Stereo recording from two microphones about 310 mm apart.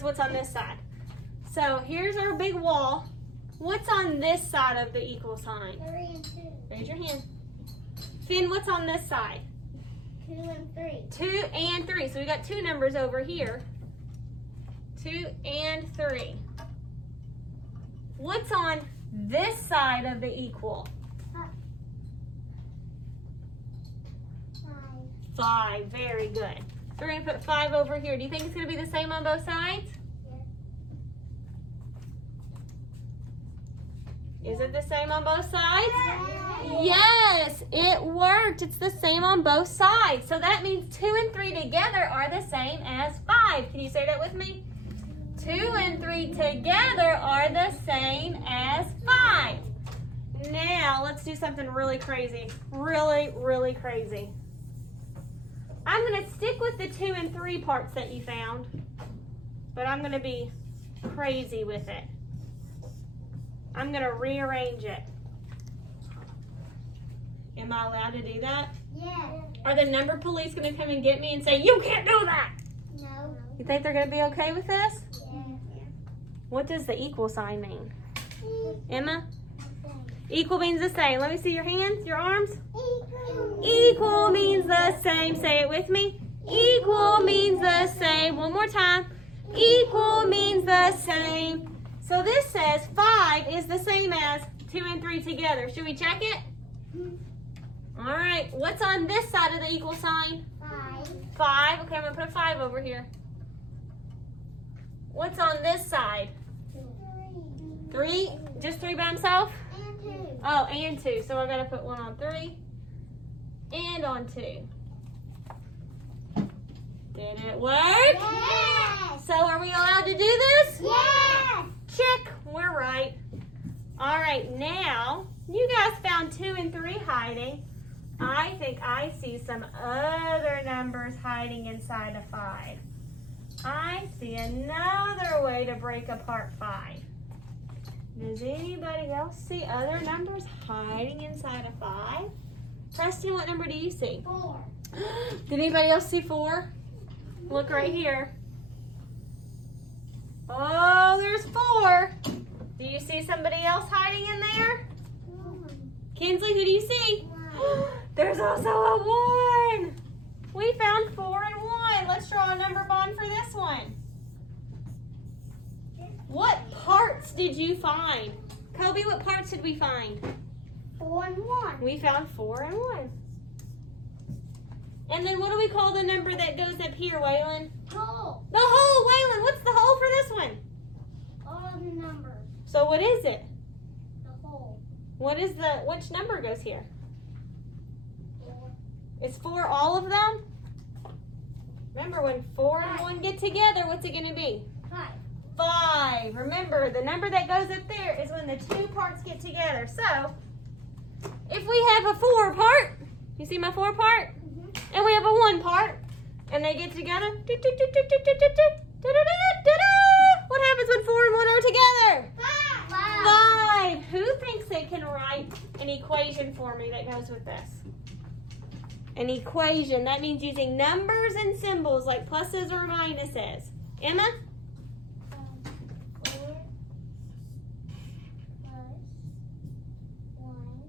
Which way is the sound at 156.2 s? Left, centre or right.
Centre.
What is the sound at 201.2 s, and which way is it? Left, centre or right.
A woman's voice, centre.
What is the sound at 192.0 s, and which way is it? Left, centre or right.
A woman's voice, centre.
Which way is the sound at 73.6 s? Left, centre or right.
Centre.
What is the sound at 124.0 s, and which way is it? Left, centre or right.
A woman's voice, centre.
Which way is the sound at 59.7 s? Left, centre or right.
Centre.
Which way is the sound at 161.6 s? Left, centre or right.
Centre.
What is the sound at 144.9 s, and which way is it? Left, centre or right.
A woman's voice, centre.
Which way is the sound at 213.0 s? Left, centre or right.
Centre.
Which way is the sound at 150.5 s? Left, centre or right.
Centre.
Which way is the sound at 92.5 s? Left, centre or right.
Centre.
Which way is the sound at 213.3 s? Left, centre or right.
Centre.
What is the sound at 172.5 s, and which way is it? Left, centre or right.
A woman's voice, centre.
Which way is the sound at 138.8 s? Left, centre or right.
Centre.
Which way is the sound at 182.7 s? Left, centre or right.
Centre.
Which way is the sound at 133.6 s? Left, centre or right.
Centre.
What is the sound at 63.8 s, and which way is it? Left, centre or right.
A woman's voice, centre.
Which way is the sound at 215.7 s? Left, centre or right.
Centre.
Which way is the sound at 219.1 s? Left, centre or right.
Centre.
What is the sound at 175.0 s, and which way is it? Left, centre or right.
A woman's voice, centre.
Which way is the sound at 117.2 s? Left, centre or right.
Centre.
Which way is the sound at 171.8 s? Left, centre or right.
Left.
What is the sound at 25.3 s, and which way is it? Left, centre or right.
A woman's voice, centre.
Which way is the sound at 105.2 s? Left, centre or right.
Centre.